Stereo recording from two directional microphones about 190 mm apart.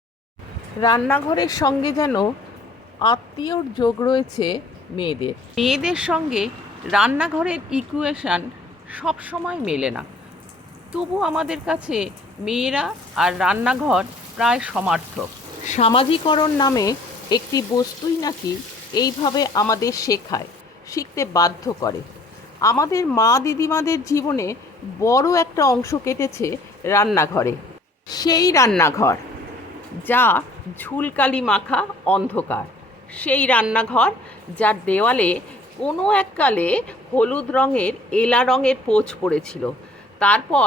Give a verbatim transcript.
রান্নাঘরের সঙ্গে যেন আত্মীয়র যোগ রয়েছে মেয়েদের। মেয়েদের সঙ্গে রান্নাঘরের ইকুয়েশন সবসময় মেলে না, তবু আমাদের কাছে মেয়েরা আর রান্নাঘর প্রায় সমার্থক। সামাজিকরণ নামে একটি বস্তুই নাকি এইভাবে আমাদের শেখায়, শিখতে বাধ্য করে। আমাদের মা দিদিমাদের জীবনে বড় একটা অংশ কেটেছে রান্নাঘরে। সেই রান্নাঘর যা ঝুলকালি মাখা অন্ধকার, সেই রান্নাঘর যার দেওয়ালে কোনো এককালে হলুদ রঙের এলা রঙের পোঁচ পড়েছিল, তারপর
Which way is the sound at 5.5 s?
5° right (ahead or behind).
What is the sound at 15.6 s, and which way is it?
Speech, 40° left (ahead or behind).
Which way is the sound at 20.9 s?
15° left (ahead or behind).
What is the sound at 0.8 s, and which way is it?
Speech, 20° left (ahead or behind).